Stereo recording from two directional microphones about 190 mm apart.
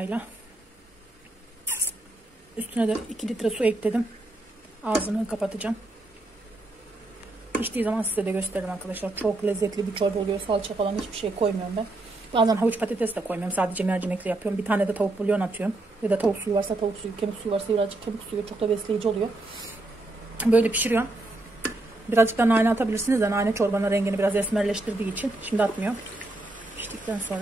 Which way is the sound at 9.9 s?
25° right (ahead or behind).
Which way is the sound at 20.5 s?
10° right (ahead or behind).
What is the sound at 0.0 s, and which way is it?
A woman's voice, 10° right (ahead or behind).